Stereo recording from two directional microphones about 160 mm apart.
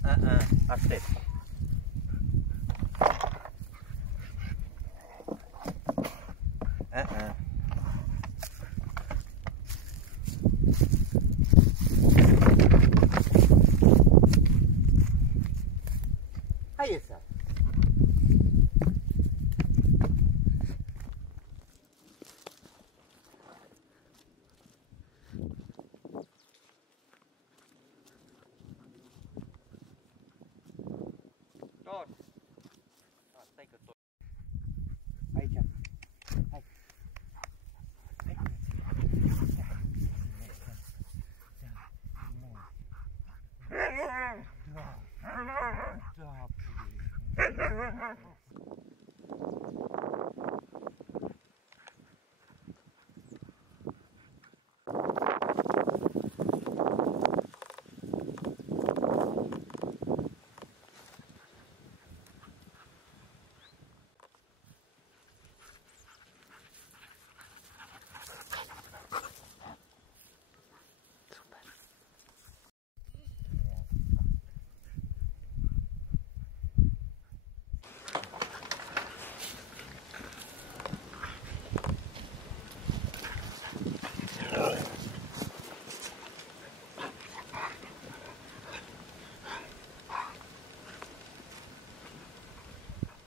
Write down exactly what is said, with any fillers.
Uh-uh, aktif. Uh-uh. Ayo, Sa. Rồi. Rồi, tay của tôi. Hay chăng? Hay.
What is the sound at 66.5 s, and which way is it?
Dog, 10° right (ahead or behind).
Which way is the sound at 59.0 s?
40° right (ahead or behind).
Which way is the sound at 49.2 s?
40° right (ahead or behind).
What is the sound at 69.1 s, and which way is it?
Dog, 30° left (ahead or behind).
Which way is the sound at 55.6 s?
30° right (ahead or behind).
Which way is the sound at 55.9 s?
40° right (ahead or behind).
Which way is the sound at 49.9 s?
25° right (ahead or behind).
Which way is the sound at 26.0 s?
30° left (ahead or behind).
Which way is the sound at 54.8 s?
25° right (ahead or behind).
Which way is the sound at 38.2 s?
15° right (ahead or behind).